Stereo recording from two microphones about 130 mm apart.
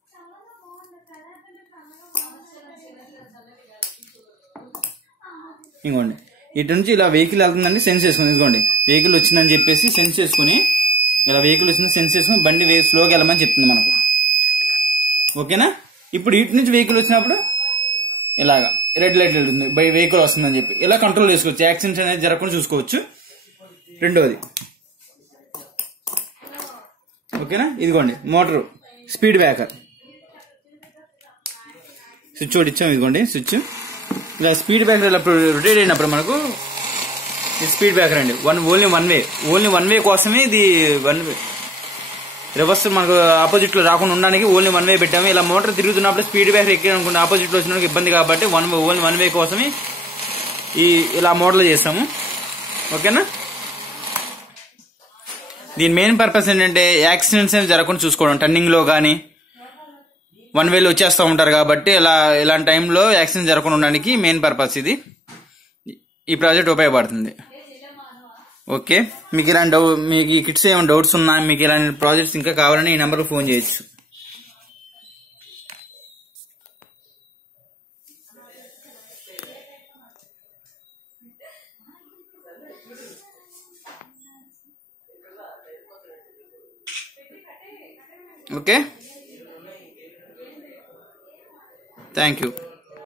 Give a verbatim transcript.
ఇంకోండి ఇటు నుంచి ఇలా వెహికల్ వెళ్తుందండి సెన్స్ చేసుకుని, ఇదిగోండి వెహికల్ వచ్చిందని చెప్పేసి సెన్స్ చేసుకుని ఇలా వెహికల్ వచ్చిందని సెన్స్ చేసుకుని బండి స్లోగా వెళ్ళమని చెప్తుంది మనకు. ఓకేనా? ఇప్పుడు ఇటు నుంచి వెహికల్ వచ్చినప్పుడు ఇలాగా రెడ్ లైట్ వెళ్తుంది, వెహికల్ వస్తుందని చెప్పి ఇలా కంట్రోల్ చేసుకోవచ్చు, యాక్సిడెంట్స్ అనేది జరగకుండా చూసుకోవచ్చు. రెండోది ఓకేనా, ఇదిగోండి మోటార్ స్పీడ్ బ్రేకర్ స్విచ్ ఒకటి ఇచ్చాం, ఇదిగోండి స్విచ్. ఇలా స్పీడ్ బ్రేకర్ ఇలా రొటేట్ అయినప్పుడు మనకు స్పీడ్ బ్రేకర్ అండి, one only one way only one way కోసమే ఇది వన్ వే రివర్స్ మనకు ఆపోజిట్ లో రాకుండా ఉండడానికి ఓన్లీ వన్ వే పెట్టాము. ఇలా మోటార్ తిరుగుతున్నప్పుడు స్పీడ్ బ్రేకర్ ఎక్కి అనుకుంటే ఆపోజిట్ లో వచ్చిన ఇబ్బంది కాబట్టి వన్ ఓన్లీ వన్ వే కోసమే ఈ ఇలా మోడల్ చేస్తాము. ఓకేనా? దీని మెయిన్ పర్పస్ ఏంటంటే యాక్సిడెంట్స్ అనేది జరగకుండా చూసుకోవడం. టర్నింగ్ లో కానీ వన్ వేలో వచ్చేస్తూ ఉంటారు కాబట్టి ఇలా ఇలాంటి టైంలో యాక్సిడెంట్ జరగకుండా ఉండడానికి మెయిన్ పర్పస్ ఇది ఈ ప్రాజెక్ట్ ఉపయోగపడుతుంది. ఓకే, మీకు ఇలాంటి మీకు ఈ కిట్స్ ఏమైనా డౌట్స్ ఉన్నా, మీకు ఇలాంటి ప్రాజెక్ట్స్ ఇంకా కావాలని ఈ నెంబర్కి ఫోన్ చేయొచ్చు. Okay, thank you.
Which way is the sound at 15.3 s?
60° right (ahead or behind).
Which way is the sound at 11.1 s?
70° right (ahead or behind).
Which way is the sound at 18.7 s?
25° right (ahead or behind).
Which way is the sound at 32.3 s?
90° right.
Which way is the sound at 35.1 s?
15° right (ahead or behind).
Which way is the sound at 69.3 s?
25° right (ahead or behind).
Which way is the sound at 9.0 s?
90° right.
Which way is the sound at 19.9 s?
90° right.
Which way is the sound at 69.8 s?
35° right (ahead or behind).